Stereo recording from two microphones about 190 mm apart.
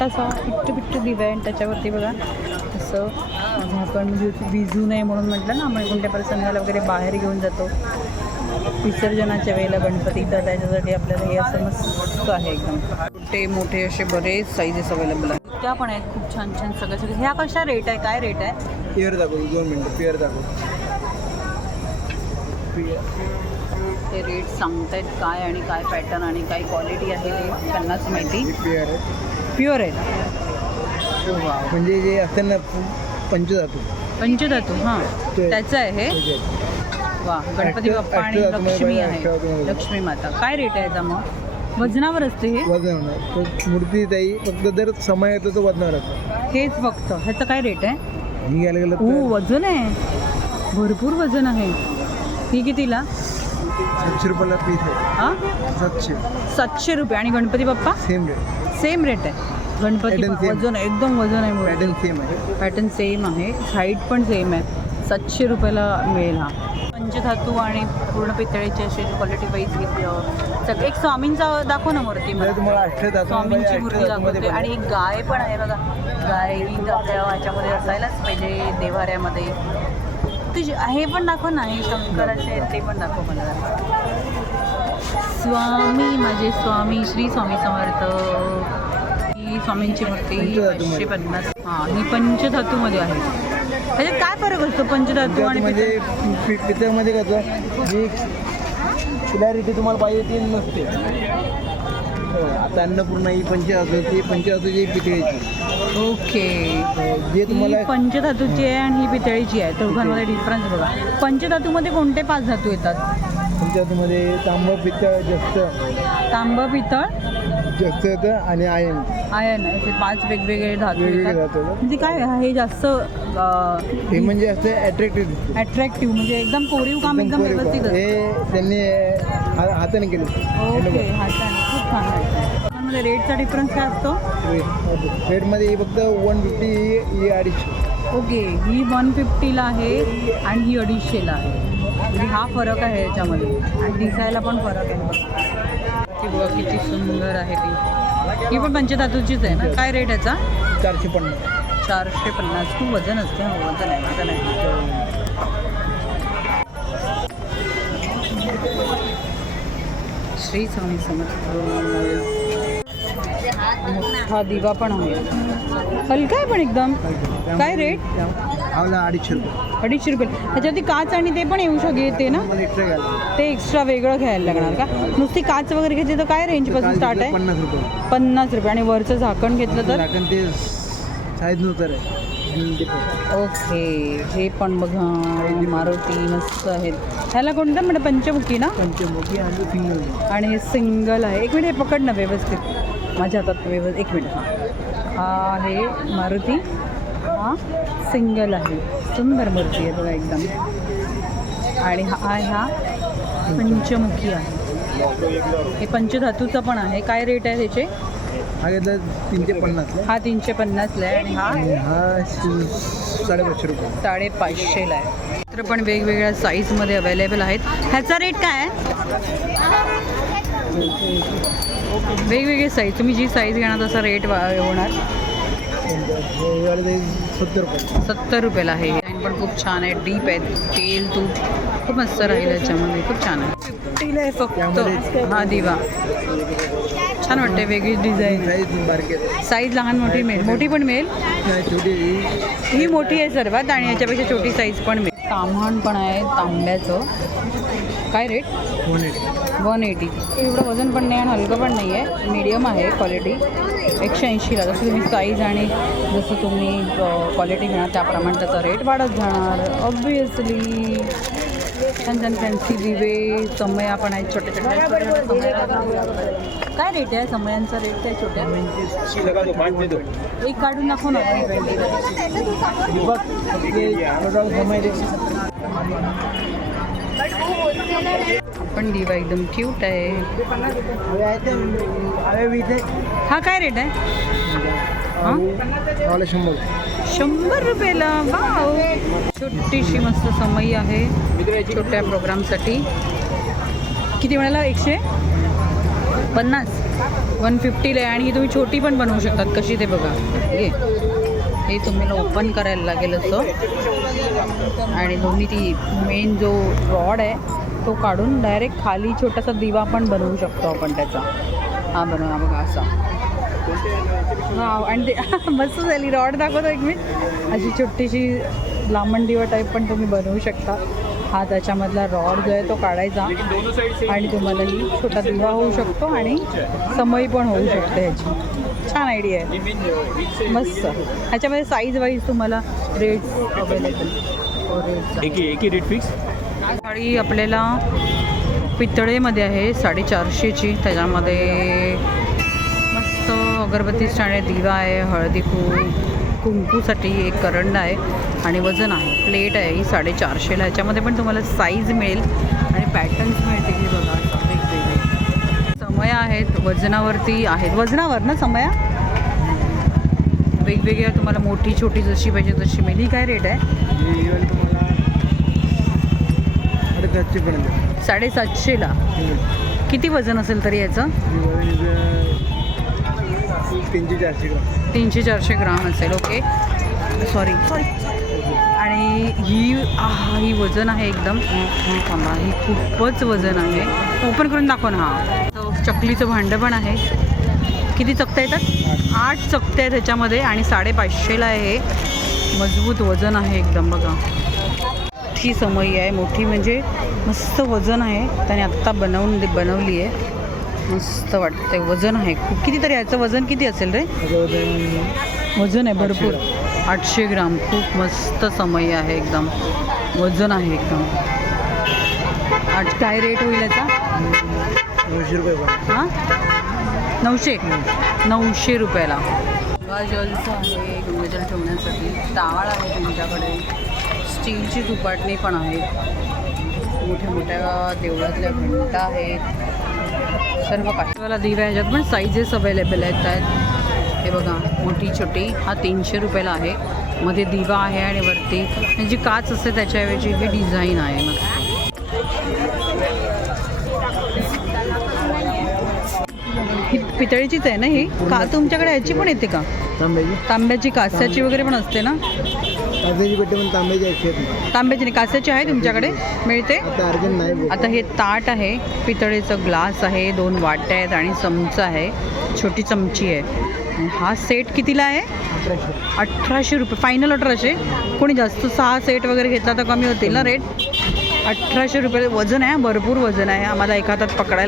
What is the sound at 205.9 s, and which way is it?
Speech, centre (ahead or behind).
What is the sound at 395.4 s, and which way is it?
Speech, 10° right (ahead or behind).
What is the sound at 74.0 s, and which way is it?
Speech, centre (ahead or behind).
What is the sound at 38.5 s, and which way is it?
Speech, 10° right (ahead or behind).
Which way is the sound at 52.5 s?
Centre (ahead or behind).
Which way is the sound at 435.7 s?
5° right (ahead or behind).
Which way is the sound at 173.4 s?
5° left (ahead or behind).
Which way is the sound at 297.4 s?
5° left (ahead or behind).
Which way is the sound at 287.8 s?
5° left (ahead or behind).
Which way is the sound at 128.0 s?
50° right (ahead or behind).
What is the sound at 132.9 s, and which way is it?
Speech, 10° right (ahead or behind).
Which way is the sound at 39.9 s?
5° right (ahead or behind).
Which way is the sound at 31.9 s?
60° right (ahead or behind).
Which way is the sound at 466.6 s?
5° right (ahead or behind).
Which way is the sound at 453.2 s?
35° left (ahead or behind).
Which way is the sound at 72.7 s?
55° right (ahead or behind).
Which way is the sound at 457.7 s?
Centre (ahead or behind).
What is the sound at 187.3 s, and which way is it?
A woman's voice, 5° left (ahead or behind).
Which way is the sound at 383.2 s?
Centre (ahead or behind).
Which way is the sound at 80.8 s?
5° right (ahead or behind).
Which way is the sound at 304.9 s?
Centre (ahead or behind).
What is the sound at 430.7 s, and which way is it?
Speech, centre (ahead or behind).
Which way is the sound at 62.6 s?
5° left (ahead or behind).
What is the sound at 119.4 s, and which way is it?
Speech, 5° right (ahead or behind).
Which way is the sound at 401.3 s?
5° right (ahead or behind).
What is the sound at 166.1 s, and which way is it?
A woman's voice, 5° left (ahead or behind).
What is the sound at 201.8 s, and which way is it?
Speech, 5° left (ahead or behind).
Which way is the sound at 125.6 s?
10° right (ahead or behind).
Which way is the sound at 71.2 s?
Centre (ahead or behind).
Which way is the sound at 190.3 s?
10° left (ahead or behind).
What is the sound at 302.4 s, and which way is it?
Speech, centre (ahead or behind).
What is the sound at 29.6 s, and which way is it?
Speech, 5° left (ahead or behind).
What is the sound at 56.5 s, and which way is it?
Speech, 5° left (ahead or behind).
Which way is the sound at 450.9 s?
5° left (ahead or behind).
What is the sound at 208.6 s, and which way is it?
Speech, 60° right (ahead or behind).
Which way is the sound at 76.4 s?
5° right (ahead or behind).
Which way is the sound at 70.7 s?
5° right (ahead or behind).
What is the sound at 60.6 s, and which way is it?
Speech, 5° left (ahead or behind).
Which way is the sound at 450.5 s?
10° left (ahead or behind).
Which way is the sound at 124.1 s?
45° right (ahead or behind).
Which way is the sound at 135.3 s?
55° right (ahead or behind).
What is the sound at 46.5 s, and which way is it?
Speech, centre (ahead or behind).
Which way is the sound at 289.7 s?
Centre (ahead or behind).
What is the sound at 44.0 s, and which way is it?
Speech, 60° right (ahead or behind).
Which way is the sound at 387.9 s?
5° right (ahead or behind).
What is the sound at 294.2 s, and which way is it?
Speech, 5° right (ahead or behind).